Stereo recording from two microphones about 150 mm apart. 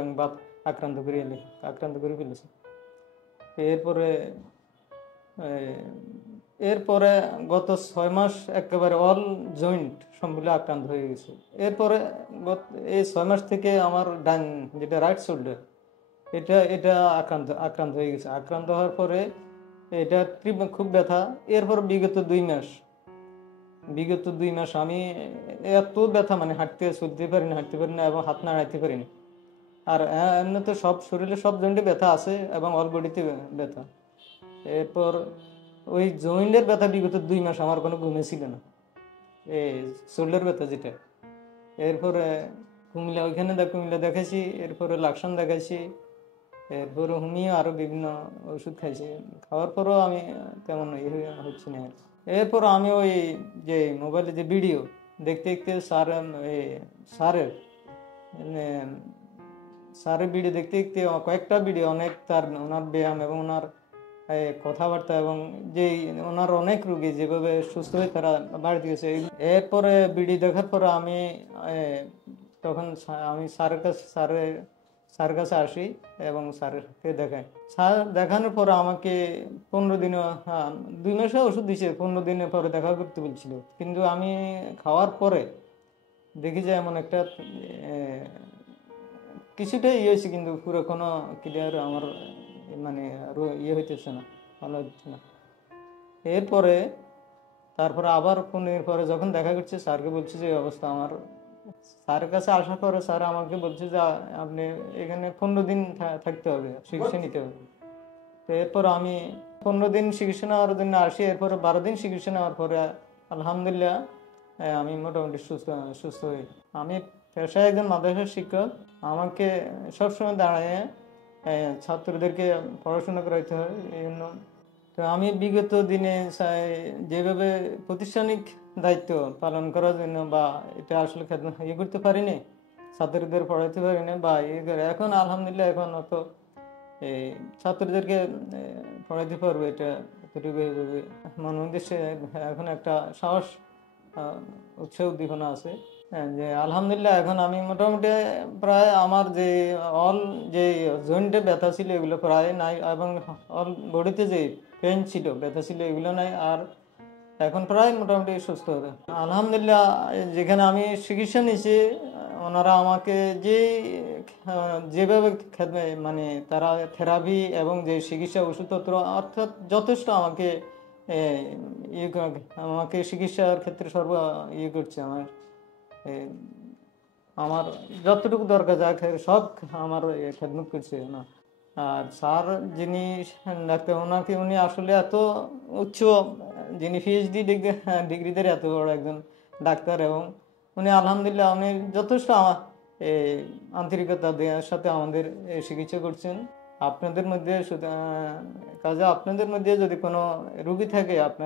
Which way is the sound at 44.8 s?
50° left (ahead or behind).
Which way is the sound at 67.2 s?
50° left (ahead or behind).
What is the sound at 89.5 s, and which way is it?
A man's voice, 50° left (ahead or behind).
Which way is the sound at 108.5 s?
50° left (ahead or behind).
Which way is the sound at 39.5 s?
50° left (ahead or behind).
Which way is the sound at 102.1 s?
50° left (ahead or behind).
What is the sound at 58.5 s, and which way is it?
Speech, 50° left (ahead or behind).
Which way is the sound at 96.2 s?
50° left (ahead or behind).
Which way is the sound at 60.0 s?
50° left (ahead or behind).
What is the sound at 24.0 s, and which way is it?
Speech, 50° left (ahead or behind).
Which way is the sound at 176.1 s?
55° left (ahead or behind).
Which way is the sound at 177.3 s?
45° left (ahead or behind).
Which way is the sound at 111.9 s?
55° left (ahead or behind).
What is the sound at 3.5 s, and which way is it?
Speech, 50° left (ahead or behind).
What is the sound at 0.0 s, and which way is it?
Speech, 50° left (ahead or behind).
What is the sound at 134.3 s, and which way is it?
Speech, 50° left (ahead or behind).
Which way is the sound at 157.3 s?
50° left (ahead or behind).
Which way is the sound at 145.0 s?
50° left (ahead or behind).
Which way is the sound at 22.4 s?
50° left (ahead or behind).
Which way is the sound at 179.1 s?
50° left (ahead or behind).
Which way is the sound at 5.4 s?
50° left (ahead or behind).